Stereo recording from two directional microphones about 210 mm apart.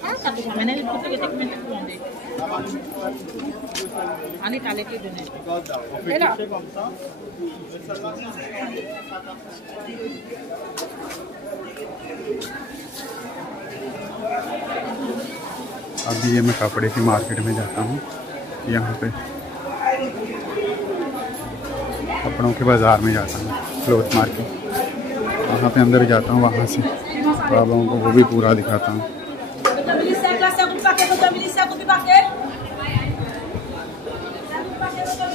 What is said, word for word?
Sabi ko, manay ko sige tikman ko lang din. Ani quality din eh. Hello. अभी ये मैं कपड़े की मार्केट में जाता हूँ। यहाँ पे कपड़ों के बाज़ार में जाता हूँ, क्लॉथ मार्केट। वहाँ पे अंदर जाता हूँ, वहाँ से आप लोगों को वो भी पूरा दिखाता हूँ।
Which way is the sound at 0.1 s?
40° right (ahead or behind).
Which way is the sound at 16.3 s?
5° left (ahead or behind).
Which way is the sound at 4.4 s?
50° right (ahead or behind).